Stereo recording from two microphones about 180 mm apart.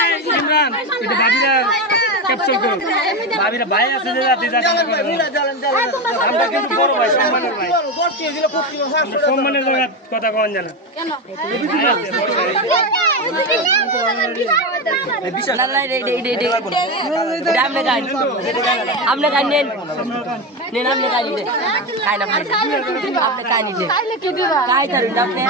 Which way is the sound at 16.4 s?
25° left (ahead or behind).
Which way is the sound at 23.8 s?
20° left (ahead or behind).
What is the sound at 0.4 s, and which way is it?
Chatter, 70° left (ahead or behind).